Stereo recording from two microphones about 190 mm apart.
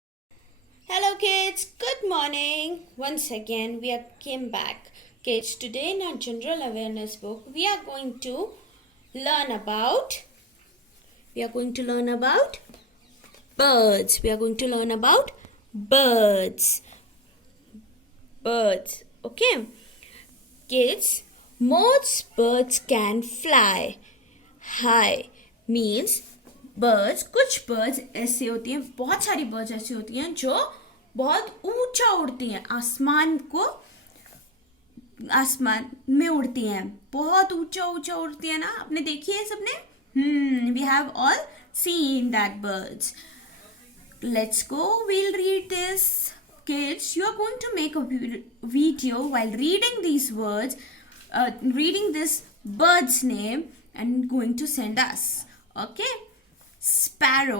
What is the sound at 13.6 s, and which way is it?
A woman's voice, 55° left (ahead or behind).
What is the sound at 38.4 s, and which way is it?
A woman's voice, 90° left.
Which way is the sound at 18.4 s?
25° left (ahead or behind).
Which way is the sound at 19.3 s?
25° left (ahead or behind).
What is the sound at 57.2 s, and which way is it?
A woman's voice, 90° left.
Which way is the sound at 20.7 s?
40° left (ahead or behind).